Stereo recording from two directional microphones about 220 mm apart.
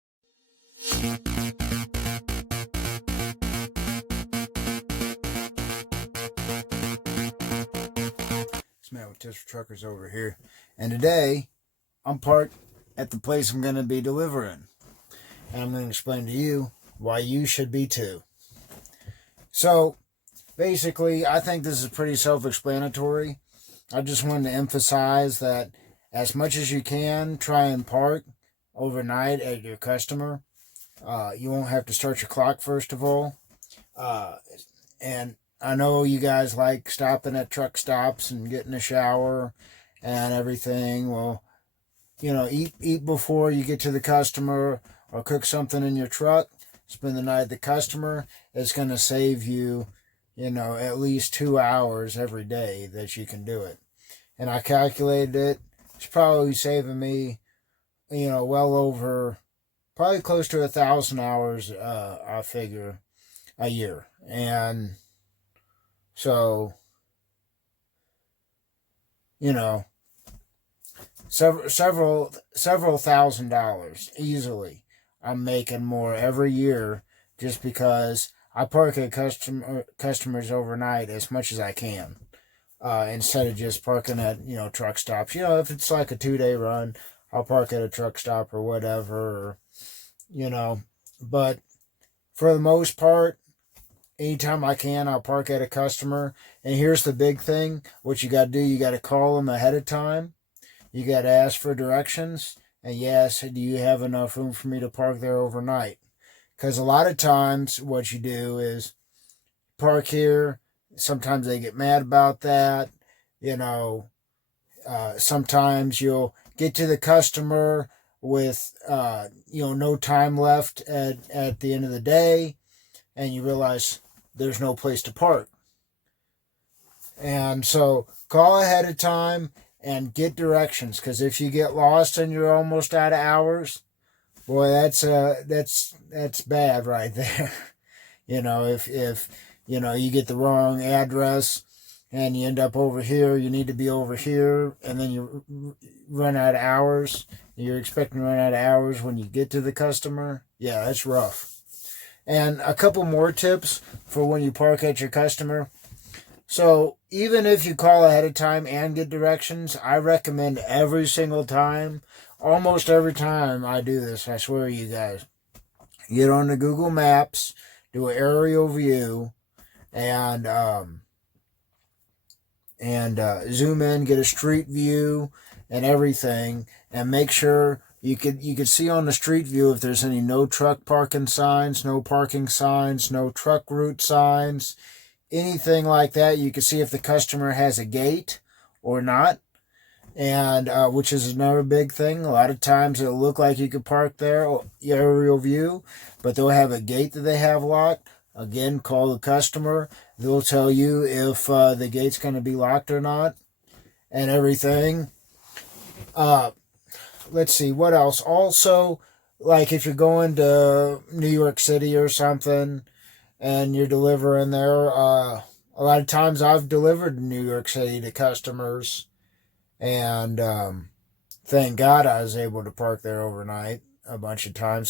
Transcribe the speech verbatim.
It's Matt with Tips for Truckers over here, and today I'm parked at the place I'm going to be delivering, and I'm going to explain to you why you should be too. So basically, I think this is pretty self-explanatory. I just wanted to emphasize that as much as you can, try and park overnight at your customer. Uh, you won't have to start your clock, first of all. Uh, and I know you guys like stopping at truck stops and getting a shower and everything. Well, you know, eat eat before you get to the customer, or cook something in your truck. Spend the night at the customer. It's going to save you, you know, at least two hours every day that you can do it. And I calculated it. It's probably saving me, you know, well over, probably close to a thousand hours, uh, I figure, a year. And so, you know, several, several, several thousand dollars easily I'm making more every year just because I park at customer, customers overnight as much as I can. Uh, instead of just parking at, you know, truck stops. You know, if it's like a two-day run, I'll park at a truck stop or whatever, or, you know. But for the most part, anytime I can, I'll park at a customer. And here's the big thing. What you got to do, you got to call them ahead of time. You got to ask for directions. And yes, do you have enough room for me to park there overnight? Because a lot of times what you do is park here. Sometimes they get mad about that. You know, uh, sometimes you'll get to the customer with, uh, you know, no time left at, at the end of the day, and you realize there's no place to park. And so call ahead of time and get directions, because if you get lost and you're almost out of hours, boy, that's uh, that's that's bad right there. You know, if if you know you get the wrong address and you end up over here, you need to be over here, and then you run out of hours. You're expecting to run out of hours when you get to the customer. Yeah, that's rough. And a couple more tips for when you park at your customer. So even if you call ahead of time and get directions, I recommend every single time, almost every time I do this, I swear to you guys, get on the Google Maps, do an aerial view, and um, and uh, zoom in, get a street view and everything, and make sure you could you could see on the street view if there's any no truck parking signs, no parking signs, no truck route signs, anything like that. You can see if the customer has a gate or not, and uh, which is another big thing. A lot of times it'll look like you could park there, aerial view, but they'll have a gate that they have locked. Again, call the customer. They'll tell you if uh, the gate's going to be locked or not, and everything. Uh, let's see, what else? Also, like if you're going to New York City or something, and you're delivering there, uh, a lot of times I've delivered in New York City to customers, and um, thank God I was able to park there overnight a bunch of times.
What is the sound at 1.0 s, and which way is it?
Music, 40° right (ahead or behind).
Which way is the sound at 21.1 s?
10° left (ahead or behind).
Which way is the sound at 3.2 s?
Centre (ahead or behind).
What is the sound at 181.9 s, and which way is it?
Speech, 15° left (ahead or behind).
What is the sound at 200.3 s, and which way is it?
Speech, 15° left (ahead or behind).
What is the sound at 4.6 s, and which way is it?
Music, centre (ahead or behind).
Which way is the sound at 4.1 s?
40° right (ahead or behind).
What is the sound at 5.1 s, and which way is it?
Music, 40° right (ahead or behind).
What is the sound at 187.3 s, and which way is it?
Speech, 15° left (ahead or behind).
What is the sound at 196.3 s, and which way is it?
Speech, 15° left (ahead or behind).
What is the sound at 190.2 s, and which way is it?
Speech, 15° left (ahead or behind).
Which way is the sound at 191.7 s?
15° left (ahead or behind).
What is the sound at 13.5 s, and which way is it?
Speech, 5° left (ahead or behind).